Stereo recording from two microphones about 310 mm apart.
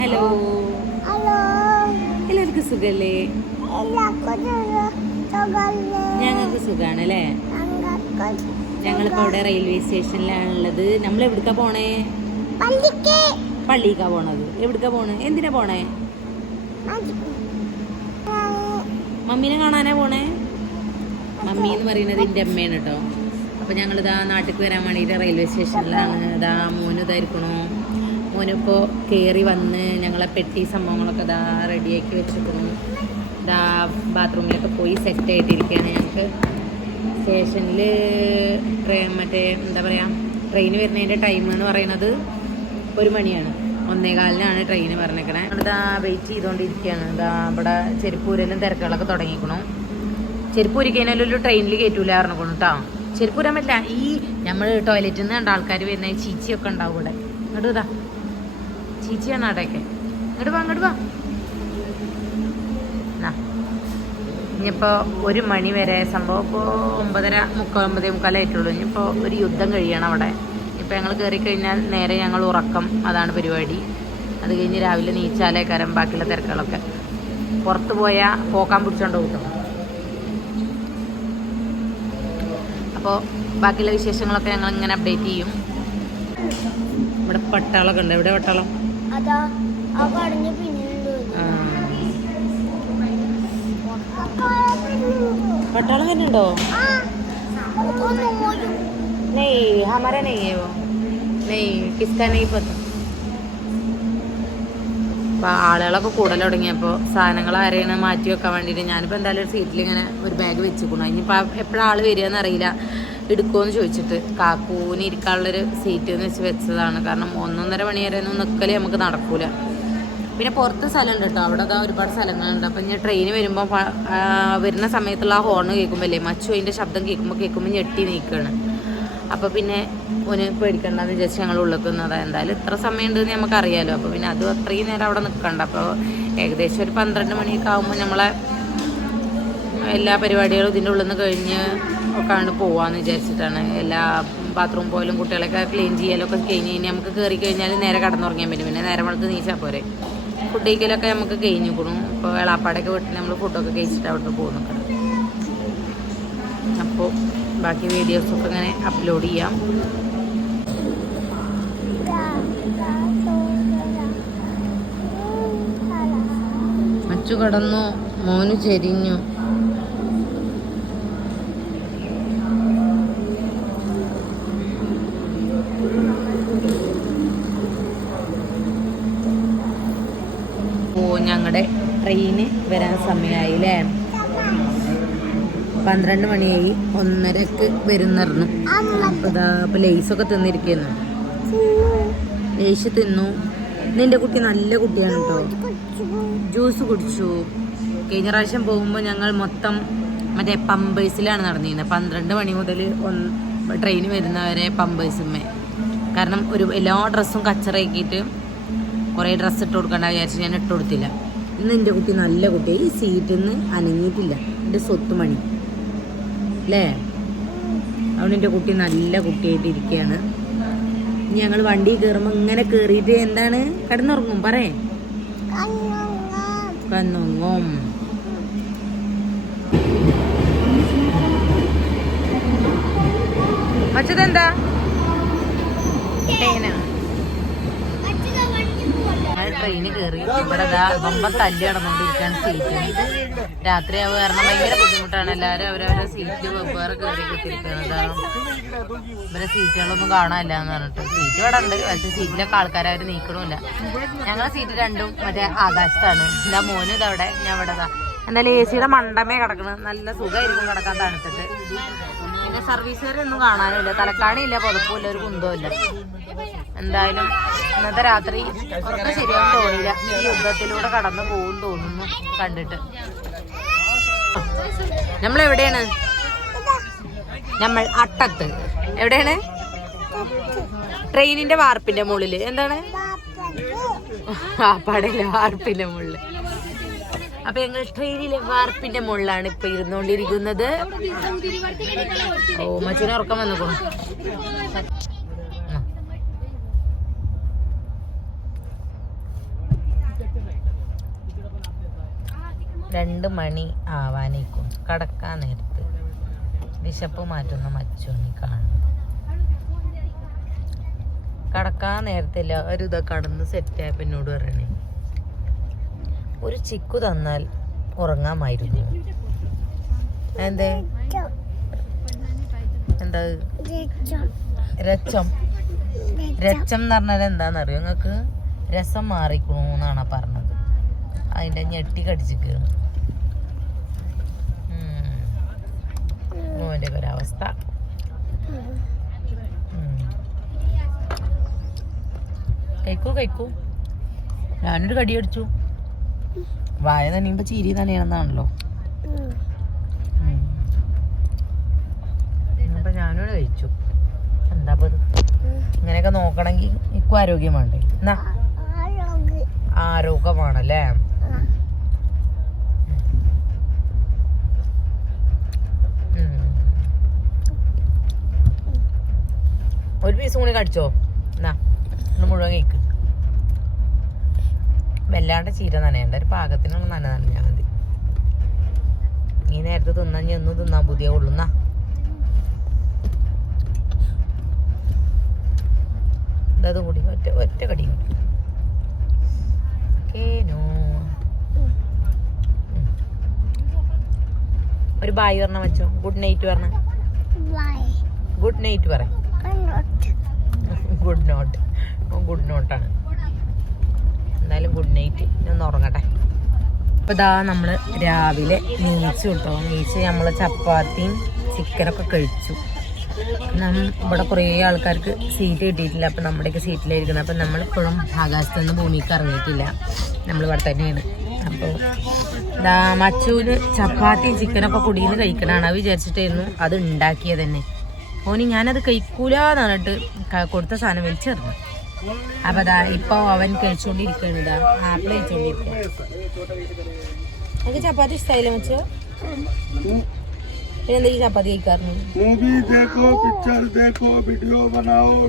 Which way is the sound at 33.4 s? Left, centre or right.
Right.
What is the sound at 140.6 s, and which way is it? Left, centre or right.
Speech, centre.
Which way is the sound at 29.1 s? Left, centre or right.
Right.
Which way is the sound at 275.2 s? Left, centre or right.
Centre.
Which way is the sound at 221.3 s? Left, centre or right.
Centre.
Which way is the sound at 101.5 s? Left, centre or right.
Centre.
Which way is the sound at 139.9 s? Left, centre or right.
Centre.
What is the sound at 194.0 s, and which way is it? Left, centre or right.
Speech, centre.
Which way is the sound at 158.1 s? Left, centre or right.
Centre.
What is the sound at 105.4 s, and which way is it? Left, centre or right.
Speech, centre.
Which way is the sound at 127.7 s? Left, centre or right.
Centre.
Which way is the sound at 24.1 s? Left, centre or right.
Right.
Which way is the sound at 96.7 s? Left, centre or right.
Centre.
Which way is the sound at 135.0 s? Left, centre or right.
Centre.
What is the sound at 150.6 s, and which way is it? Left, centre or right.
Speech, centre.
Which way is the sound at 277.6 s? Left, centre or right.
Centre.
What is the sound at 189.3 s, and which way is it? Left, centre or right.
Speech, centre.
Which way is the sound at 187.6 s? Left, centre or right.
Centre.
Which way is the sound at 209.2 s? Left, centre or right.
Centre.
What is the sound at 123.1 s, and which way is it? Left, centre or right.
Speech, centre.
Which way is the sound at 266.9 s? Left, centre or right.
Centre.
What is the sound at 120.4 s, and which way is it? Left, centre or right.
A woman's voice, centre.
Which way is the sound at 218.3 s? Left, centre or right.
Centre.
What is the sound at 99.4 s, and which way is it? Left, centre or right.
Speech, right.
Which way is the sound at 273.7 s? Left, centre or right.
Centre.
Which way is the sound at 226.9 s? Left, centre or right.
Centre.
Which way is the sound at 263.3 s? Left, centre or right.
Centre.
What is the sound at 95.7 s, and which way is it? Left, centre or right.
Speech, centre.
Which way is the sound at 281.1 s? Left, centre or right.
Centre.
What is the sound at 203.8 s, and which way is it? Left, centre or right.
A woman's voice, centre.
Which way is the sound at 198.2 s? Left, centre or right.
Centre.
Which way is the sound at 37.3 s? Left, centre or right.
Right.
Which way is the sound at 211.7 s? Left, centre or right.
Centre.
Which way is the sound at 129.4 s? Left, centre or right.
Centre.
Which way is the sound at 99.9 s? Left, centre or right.
Centre.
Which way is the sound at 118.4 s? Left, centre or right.
Centre.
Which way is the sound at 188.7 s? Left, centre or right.
Centre.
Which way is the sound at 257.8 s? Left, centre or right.
Centre.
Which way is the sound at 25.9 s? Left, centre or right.
Right.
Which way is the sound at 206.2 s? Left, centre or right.
Centre.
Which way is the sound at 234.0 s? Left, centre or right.
Centre.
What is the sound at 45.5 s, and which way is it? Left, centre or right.
Speech, centre.